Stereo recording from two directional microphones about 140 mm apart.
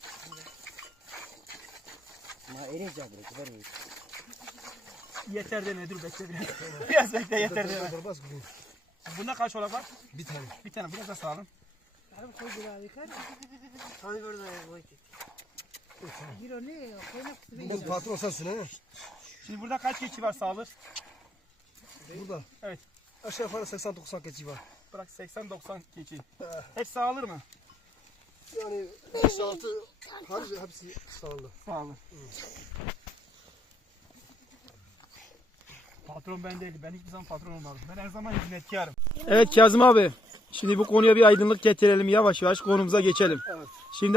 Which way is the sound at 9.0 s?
Centre (ahead or behind).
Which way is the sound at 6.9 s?
10° right (ahead or behind).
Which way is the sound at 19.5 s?
5° right (ahead or behind).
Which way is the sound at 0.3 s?
Centre (ahead or behind).